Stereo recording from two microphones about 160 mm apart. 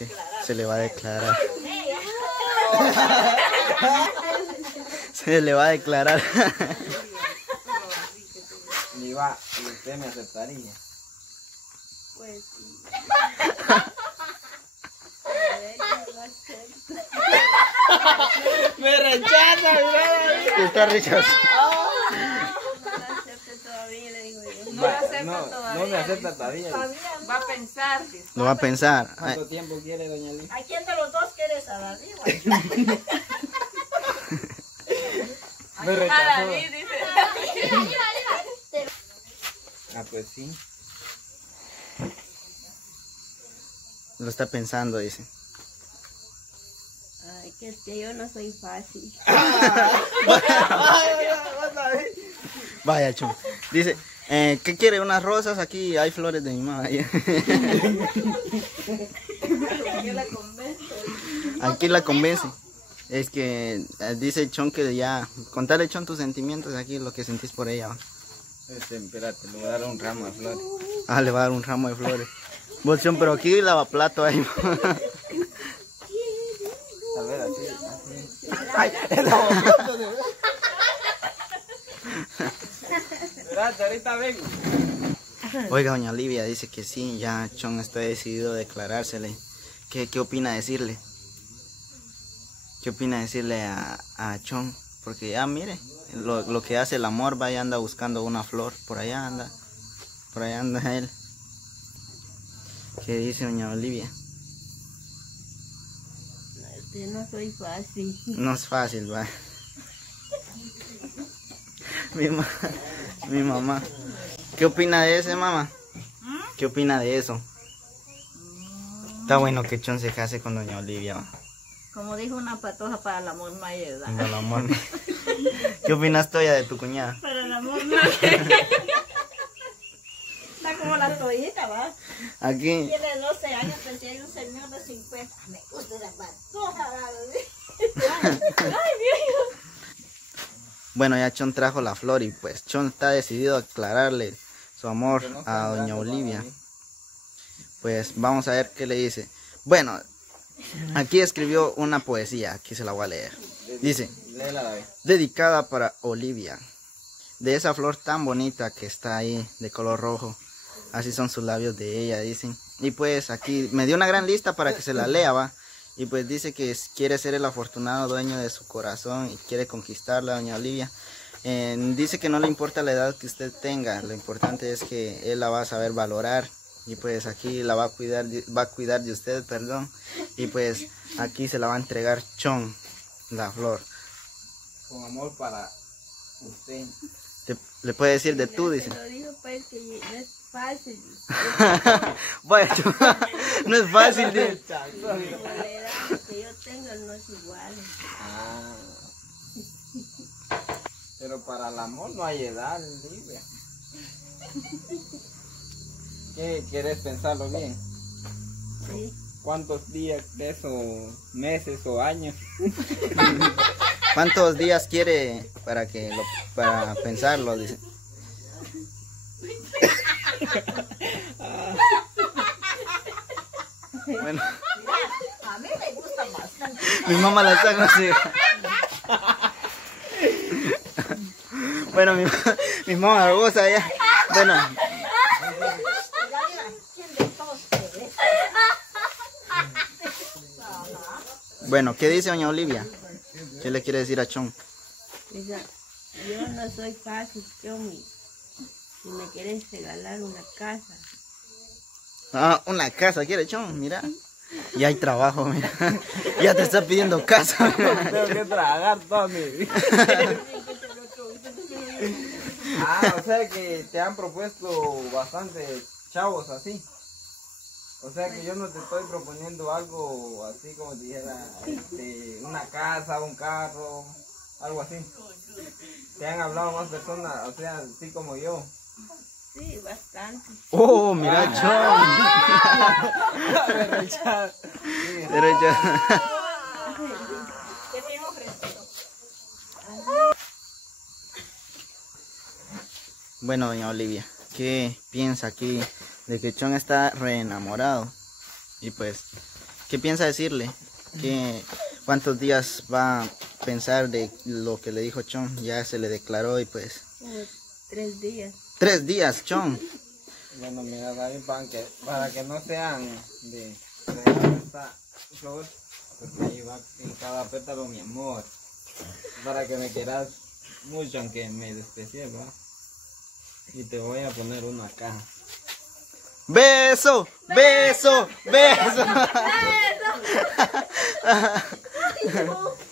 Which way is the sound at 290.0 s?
5° right (ahead or behind).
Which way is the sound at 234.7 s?
10° right (ahead or behind).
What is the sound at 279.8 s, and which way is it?
Speech, 5° left (ahead or behind).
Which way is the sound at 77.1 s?
15° right (ahead or behind).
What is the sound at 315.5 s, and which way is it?
Speech, 10° right (ahead or behind).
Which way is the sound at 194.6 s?
15° right (ahead or behind).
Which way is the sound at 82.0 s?
5° right (ahead or behind).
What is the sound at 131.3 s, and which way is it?
Speech, 50° right (ahead or behind).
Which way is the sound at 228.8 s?
40° right (ahead or behind).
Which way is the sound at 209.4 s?
50° right (ahead or behind).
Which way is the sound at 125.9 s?
10° left (ahead or behind).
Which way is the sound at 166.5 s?
Centre (ahead or behind).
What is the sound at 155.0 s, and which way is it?
Speech, 5° right (ahead or behind).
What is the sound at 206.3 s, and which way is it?
Cricket, 20° right (ahead or behind).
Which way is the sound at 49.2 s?
50° right (ahead or behind).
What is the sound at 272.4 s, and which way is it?
Speech, 10° right (ahead or behind).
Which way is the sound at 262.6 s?
Centre (ahead or behind).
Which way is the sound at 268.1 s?
15° right (ahead or behind).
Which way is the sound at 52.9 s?
Centre (ahead or behind).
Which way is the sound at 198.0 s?
5° left (ahead or behind).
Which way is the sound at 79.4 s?
5° left (ahead or behind).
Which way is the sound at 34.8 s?
25° right (ahead or behind).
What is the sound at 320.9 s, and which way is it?
Speech, 45° right (ahead or behind).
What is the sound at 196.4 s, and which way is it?
Snake, centre (ahead or behind).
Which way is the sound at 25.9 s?
15° right (ahead or behind).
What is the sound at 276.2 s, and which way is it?
Speech, 15° right (ahead or behind).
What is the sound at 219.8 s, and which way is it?
Dog, 50° right (ahead or behind).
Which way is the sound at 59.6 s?
10° right (ahead or behind).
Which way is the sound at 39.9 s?
60° right (ahead or behind).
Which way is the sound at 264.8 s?
5° left (ahead or behind).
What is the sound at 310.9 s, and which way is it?
Speech, 25° right (ahead or behind).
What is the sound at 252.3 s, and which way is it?
Speech, centre (ahead or behind).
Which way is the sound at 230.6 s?
10° left (ahead or behind).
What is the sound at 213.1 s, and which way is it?
Laughter, 35° right (ahead or behind).